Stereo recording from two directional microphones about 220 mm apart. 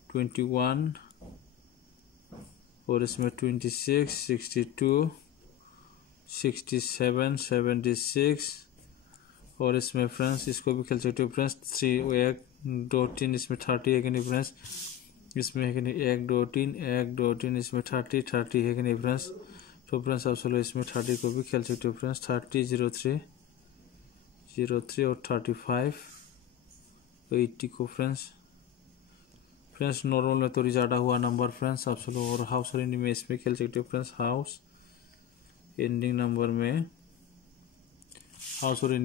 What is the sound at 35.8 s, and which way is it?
Speech, 45° left (ahead or behind).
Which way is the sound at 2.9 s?
45° left (ahead or behind).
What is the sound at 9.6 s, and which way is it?
Speech, 45° left (ahead or behind).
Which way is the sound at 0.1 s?
45° left (ahead or behind).